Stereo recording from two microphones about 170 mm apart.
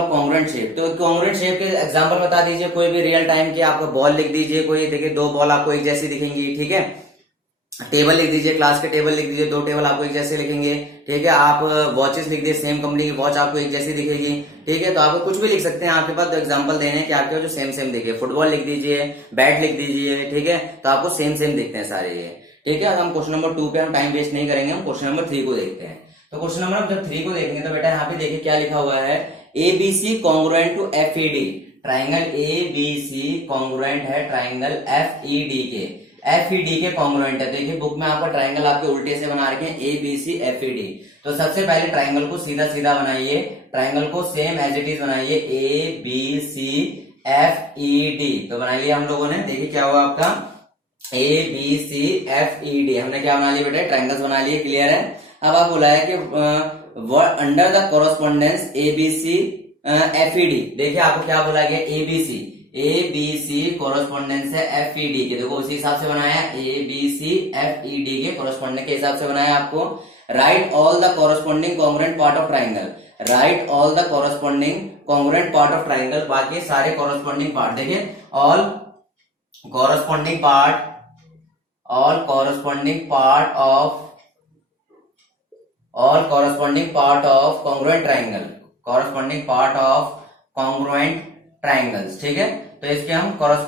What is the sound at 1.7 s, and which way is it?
Speech, 30° right (ahead or behind).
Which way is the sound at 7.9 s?
15° right (ahead or behind).